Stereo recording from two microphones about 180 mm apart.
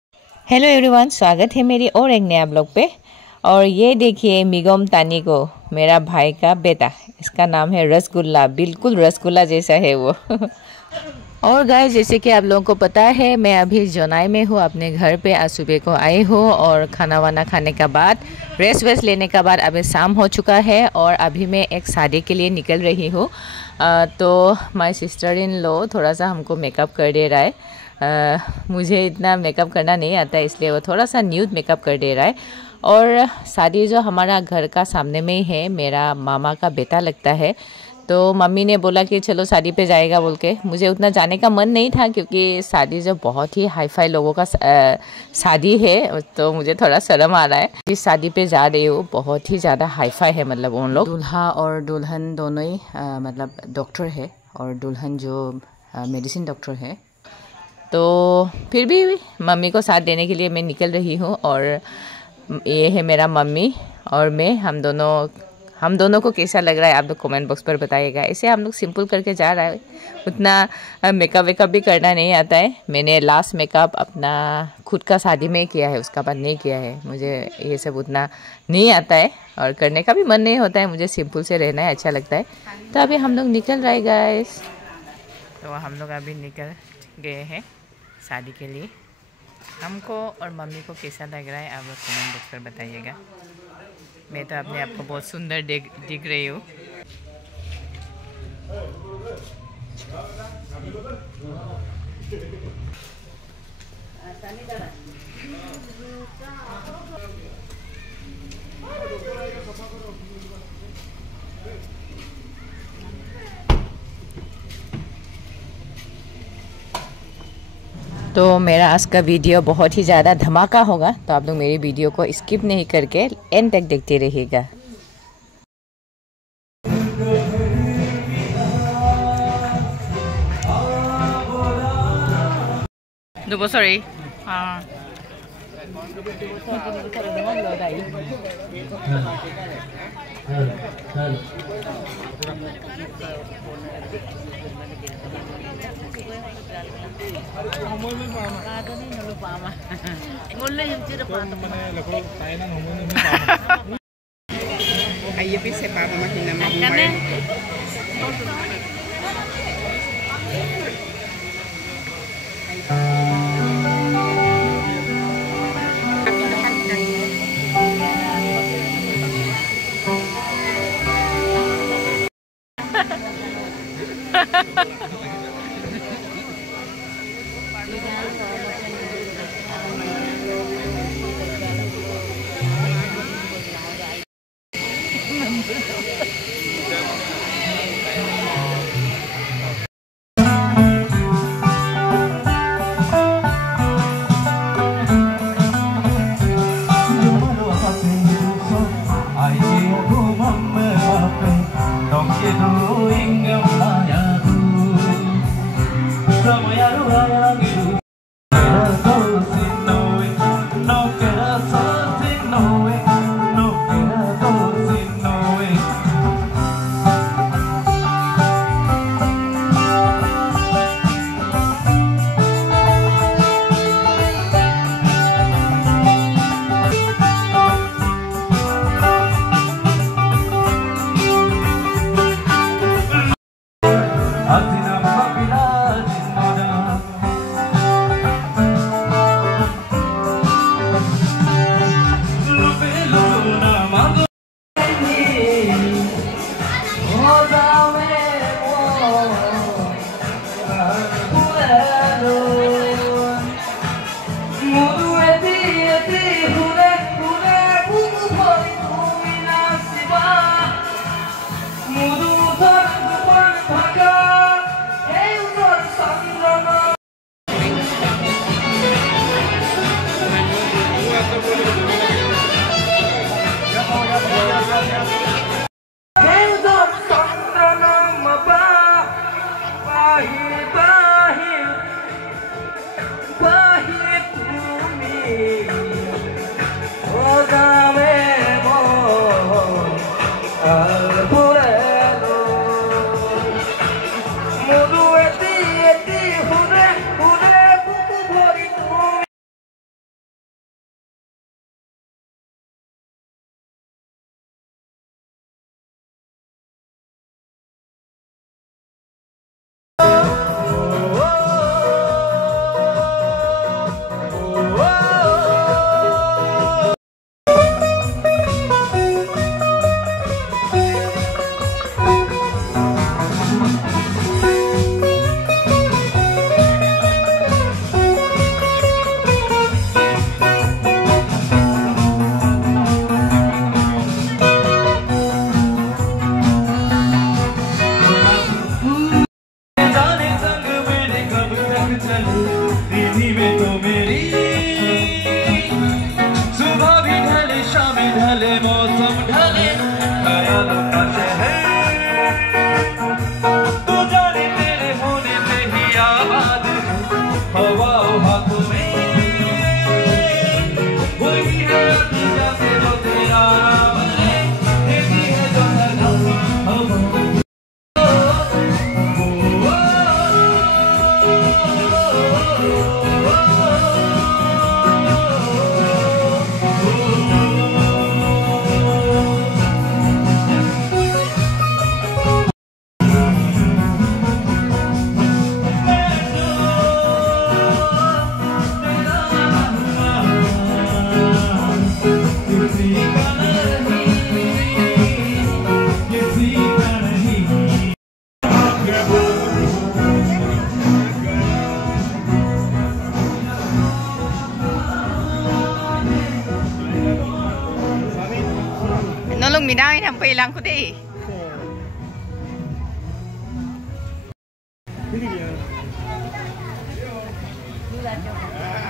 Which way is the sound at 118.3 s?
35° left (ahead or behind).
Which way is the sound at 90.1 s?
5° right (ahead or behind).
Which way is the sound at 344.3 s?
90° right.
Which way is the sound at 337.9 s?
30° right (ahead or behind).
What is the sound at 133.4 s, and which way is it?
Speech, 5° left (ahead or behind).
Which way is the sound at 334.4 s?
40° left (ahead or behind).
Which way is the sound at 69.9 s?
20° left (ahead or behind).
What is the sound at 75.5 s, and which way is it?
Speech, 15° left (ahead or behind).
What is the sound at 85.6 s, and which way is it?
Speech, centre (ahead or behind).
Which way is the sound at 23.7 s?
25° left (ahead or behind).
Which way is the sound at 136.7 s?
40° left (ahead or behind).